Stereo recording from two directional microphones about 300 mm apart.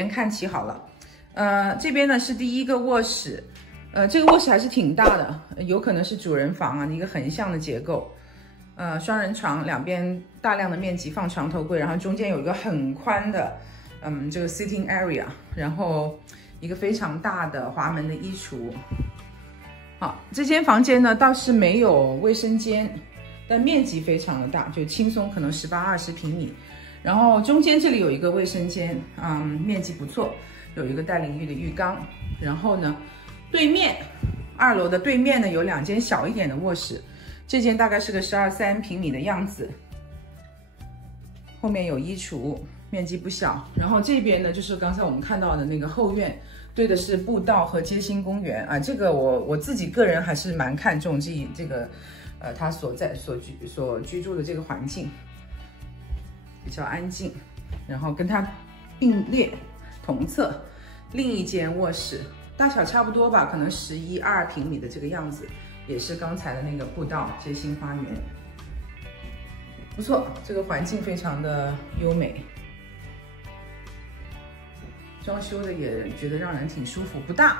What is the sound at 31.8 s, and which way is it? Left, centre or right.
Speech, centre.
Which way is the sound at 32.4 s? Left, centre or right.
Centre.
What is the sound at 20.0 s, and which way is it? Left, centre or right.
A woman's voice, centre.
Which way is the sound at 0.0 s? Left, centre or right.
Centre.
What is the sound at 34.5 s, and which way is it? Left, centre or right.
A woman's voice, centre.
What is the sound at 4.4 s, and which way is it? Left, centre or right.
A woman's voice, centre.